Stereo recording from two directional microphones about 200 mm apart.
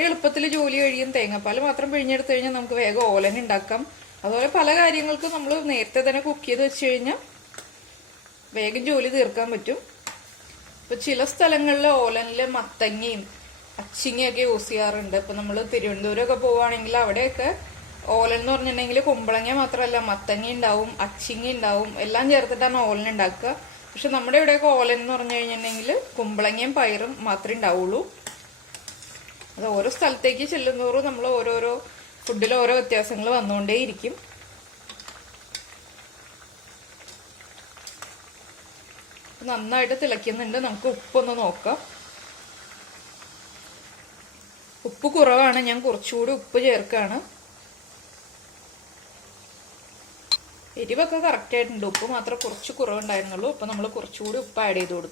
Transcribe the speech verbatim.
എളുപ്പത്തിൽ ജോലി കഴിയും. തേങ്ങാപ്പാൽ മാത്രം പിഴിഞ്ഞെടുത്ത് കഴിഞ്ഞാൽ നമുക്ക് വേഗം ഓലൻ ഉണ്ടാക്കാം. അതുപോലെ പല കാര്യങ്ങൾക്കും നമ്മൾ നേരത്തെ തന്നെ കുക്ക് ചെയ്ത് വെച്ച് കഴിഞ്ഞാൽ വേഗം ജോലി തീർക്കാൻ പറ്റും. ഇപ്പൊ ചില സ്ഥലങ്ങളിൽ ഓലനില് മത്തങ്ങയും അച്ചിങ്ങയൊക്കെ യൂസ് ചെയ്യാറുണ്ട്. ഇപ്പൊ നമ്മൾ തിരുവനന്തപുരമൊക്കെ പോവുകയാണെങ്കിൽ അവിടെയൊക്കെ ഓലൻ എന്ന് പറഞ്ഞിട്ടുണ്ടെങ്കിൽ കുമ്പളങ്ങ മാത്രമല്ല മത്തങ്ങ ഉണ്ടാവും, അച്ചിങ്ങ ഉണ്ടാവും, എല്ലാം ചേർത്തിട്ടാണ് ഓലൻ ഉണ്ടാക്കുക. പക്ഷെ നമ്മുടെ ഇവിടെയൊക്കെ ഓലൻ എന്ന് പറഞ്ഞു കഴിഞ്ഞിട്ടുണ്ടെങ്കിൽ കുമ്പളങ്ങയും പയറും മാത്രമേ ഉണ്ടാവുള്ളൂ. അത് ഓരോ സ്ഥലത്തേക്ക് ചെല്ലുന്നതോറും നമ്മൾ ഓരോരോ ഫുഡിൽ ഓരോ വ്യത്യാസങ്ങൾ വന്നുകൊണ്ടേയിരിക്കും. നന്നായിട്ട് തിളയ്ക്കുന്നുണ്ട്. നമുക്ക് ഉപ്പൊന്ന് നോക്കാം. ഉപ്പ് കുറവാണ്, ഞാൻ കുറച്ചുകൂടി ഉപ്പ് ചേർക്കാണ്. എരിവൊക്കെ കറക്റ്റ് ആയിട്ടുണ്ട്. ഉപ്പ് മാത്രം കുറച്ച് കുറവുണ്ടായിരുന്നുള്ളൂ. അപ്പൊ നമ്മൾ കുറച്ചുകൂടി ഉപ്പ് ആഡ് ചെയ്ത് കൊടുക്കും.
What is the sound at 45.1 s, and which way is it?
A woman's voice, 45° left (ahead or behind).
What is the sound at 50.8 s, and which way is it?
Speech, 40° left (ahead or behind).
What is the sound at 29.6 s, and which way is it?
Speech, 40° left (ahead or behind).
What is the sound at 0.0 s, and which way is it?
A woman's voice, 45° left (ahead or behind).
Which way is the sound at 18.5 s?
40° left (ahead or behind).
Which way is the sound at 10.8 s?
40° left (ahead or behind).